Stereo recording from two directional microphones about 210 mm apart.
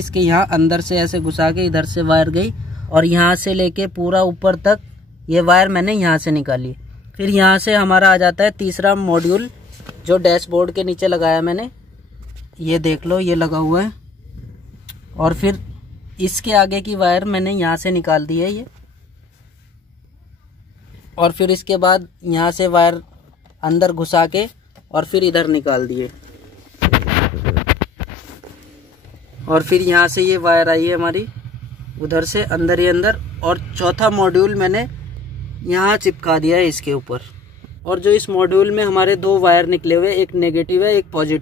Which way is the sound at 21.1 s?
20° left (ahead or behind).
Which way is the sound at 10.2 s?
Centre (ahead or behind).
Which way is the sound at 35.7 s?
5° right (ahead or behind).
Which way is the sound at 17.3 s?
5° left (ahead or behind).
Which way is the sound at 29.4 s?
15° right (ahead or behind).